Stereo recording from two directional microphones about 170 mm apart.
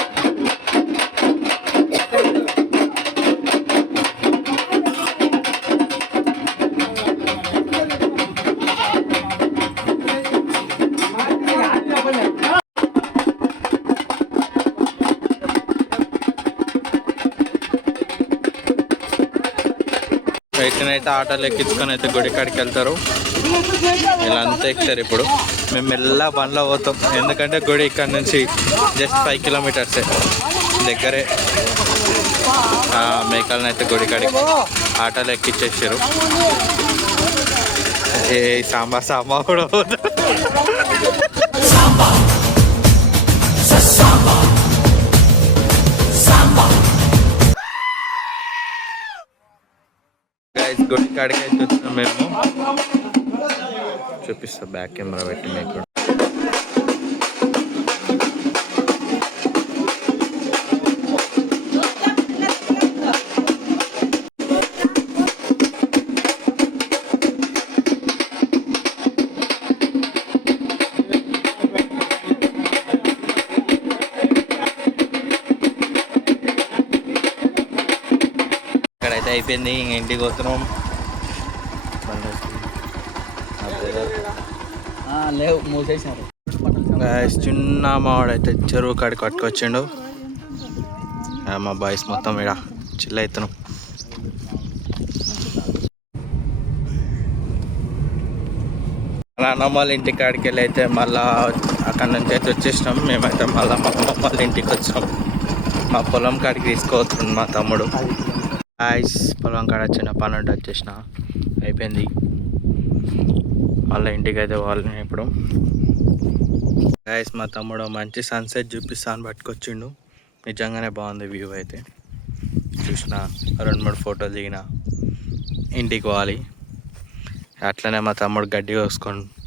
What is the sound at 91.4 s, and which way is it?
Speech, 5° left (ahead or behind).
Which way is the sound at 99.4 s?
5° left (ahead or behind).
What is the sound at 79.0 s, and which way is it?
Speech, centre (ahead or behind).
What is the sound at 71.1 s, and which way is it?
Music, 75° left (ahead or behind).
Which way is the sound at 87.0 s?
5° left (ahead or behind).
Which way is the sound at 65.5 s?
60° left (ahead or behind).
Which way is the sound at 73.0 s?
80° left.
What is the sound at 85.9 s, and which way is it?
Speech, 75° left (ahead or behind).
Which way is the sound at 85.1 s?
50° left (ahead or behind).